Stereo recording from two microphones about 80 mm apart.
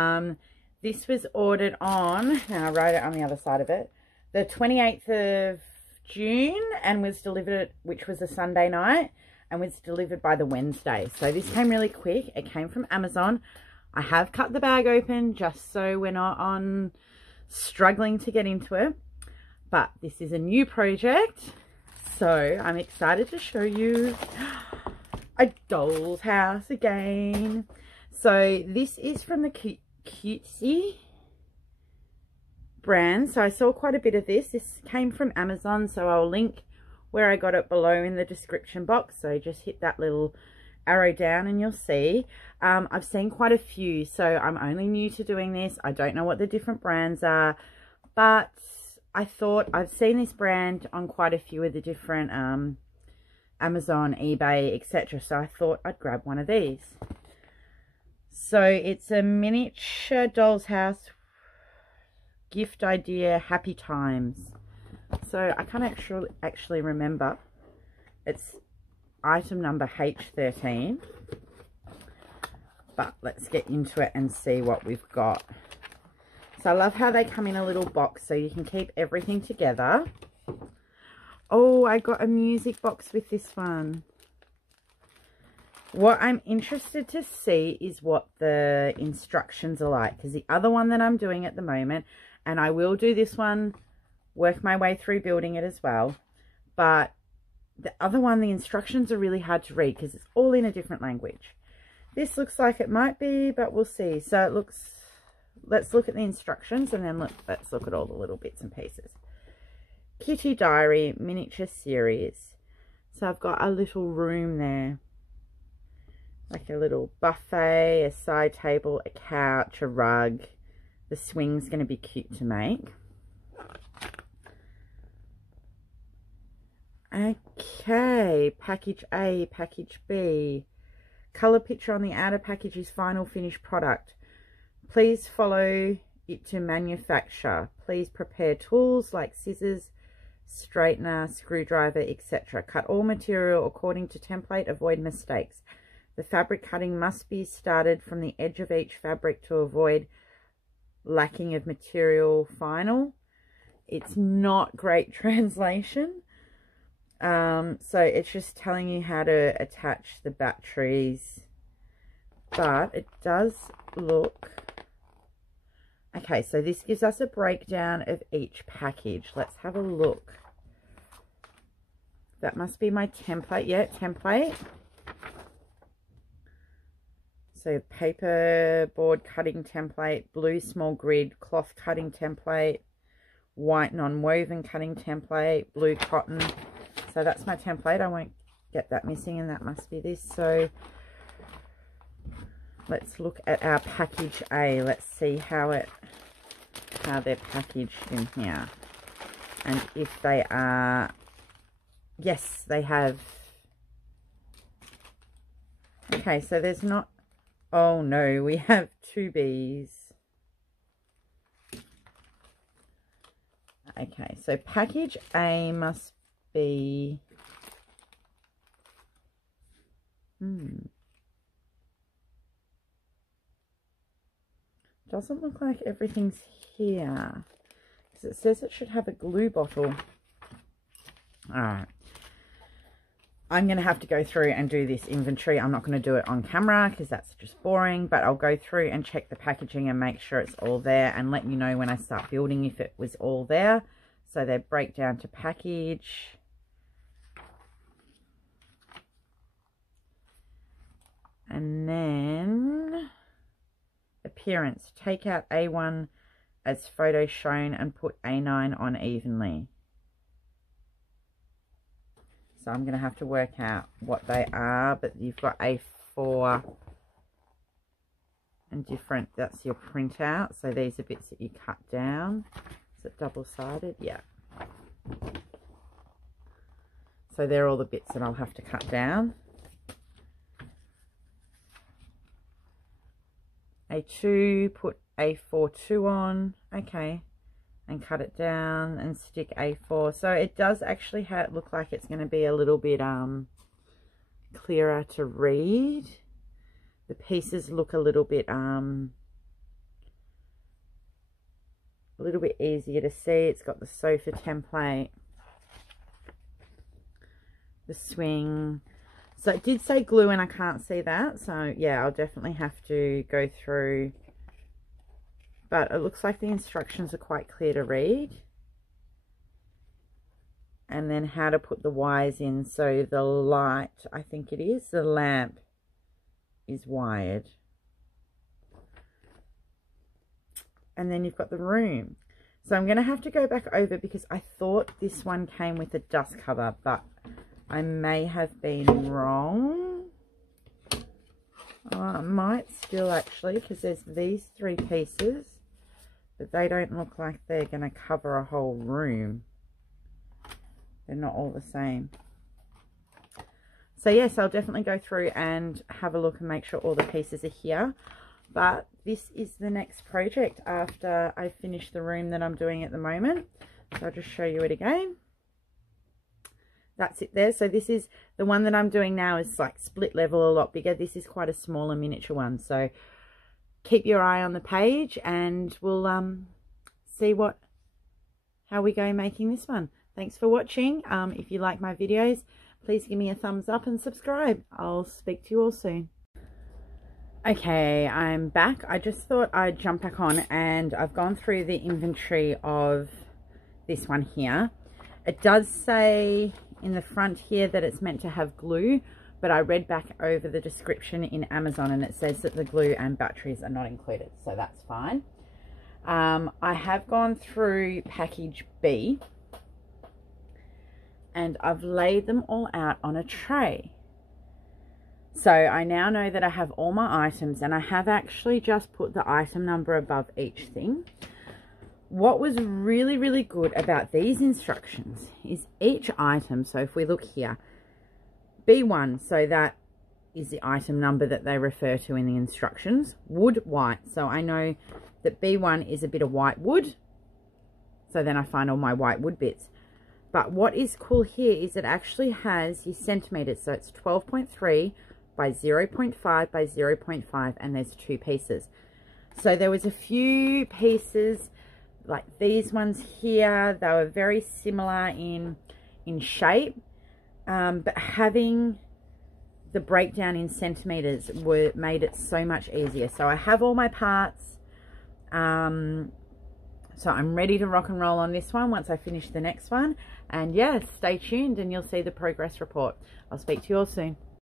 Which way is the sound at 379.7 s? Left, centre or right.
Left.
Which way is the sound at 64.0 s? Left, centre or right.
Centre.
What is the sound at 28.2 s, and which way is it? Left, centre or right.
A woman's voice, left.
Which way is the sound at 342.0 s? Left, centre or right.
Left.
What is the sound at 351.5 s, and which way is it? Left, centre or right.
Speech, left.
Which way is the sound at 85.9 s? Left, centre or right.
Centre.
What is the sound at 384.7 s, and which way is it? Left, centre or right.
Speech, centre.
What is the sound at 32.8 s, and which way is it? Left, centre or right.
A woman's voice, left.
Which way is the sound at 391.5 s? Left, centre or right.
Left.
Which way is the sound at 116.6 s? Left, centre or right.
Left.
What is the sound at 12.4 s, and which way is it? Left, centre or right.
Speech, centre.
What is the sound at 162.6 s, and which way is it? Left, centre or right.
Speech, left.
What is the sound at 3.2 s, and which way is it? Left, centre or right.
Speech, left.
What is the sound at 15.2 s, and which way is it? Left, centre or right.
Speech, centre.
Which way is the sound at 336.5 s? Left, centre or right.
Left.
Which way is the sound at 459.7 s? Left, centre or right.
Left.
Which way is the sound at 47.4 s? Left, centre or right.
Left.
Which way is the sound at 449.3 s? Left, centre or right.
Left.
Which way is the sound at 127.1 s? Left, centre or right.
Left.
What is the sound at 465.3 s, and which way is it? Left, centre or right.
A woman's voice, left.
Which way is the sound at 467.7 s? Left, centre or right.
Left.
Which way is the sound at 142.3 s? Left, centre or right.
Left.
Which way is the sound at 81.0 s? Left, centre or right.
Centre.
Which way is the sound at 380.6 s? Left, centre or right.
Centre.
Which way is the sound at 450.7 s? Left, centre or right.
Left.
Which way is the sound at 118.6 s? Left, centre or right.
Left.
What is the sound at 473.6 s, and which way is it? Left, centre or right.
Speech, centre.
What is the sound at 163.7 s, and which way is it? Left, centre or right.
Speech, left.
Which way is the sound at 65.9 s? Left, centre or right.
Left.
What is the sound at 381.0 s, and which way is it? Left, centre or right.
A woman's voice, centre.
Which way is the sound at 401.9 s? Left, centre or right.
Left.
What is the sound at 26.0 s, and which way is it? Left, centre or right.
Speech, centre.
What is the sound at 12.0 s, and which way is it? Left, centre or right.
Speech, centre.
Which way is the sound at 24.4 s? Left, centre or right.
Centre.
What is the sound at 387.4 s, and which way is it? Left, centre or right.
A woman's voice, left.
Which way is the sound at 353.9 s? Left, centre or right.
Left.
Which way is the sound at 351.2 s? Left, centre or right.
Left.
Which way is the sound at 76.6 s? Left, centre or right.
Left.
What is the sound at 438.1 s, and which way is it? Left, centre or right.
A woman's voice, left.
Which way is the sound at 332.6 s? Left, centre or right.
Left.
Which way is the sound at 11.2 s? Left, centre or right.
Left.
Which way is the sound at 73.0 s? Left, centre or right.
Left.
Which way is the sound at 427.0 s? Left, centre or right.
Left.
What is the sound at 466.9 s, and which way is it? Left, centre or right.
Speech, left.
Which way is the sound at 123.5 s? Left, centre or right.
Left.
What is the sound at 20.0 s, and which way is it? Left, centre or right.
Speech, centre.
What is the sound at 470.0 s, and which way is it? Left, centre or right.
A woman's voice, left.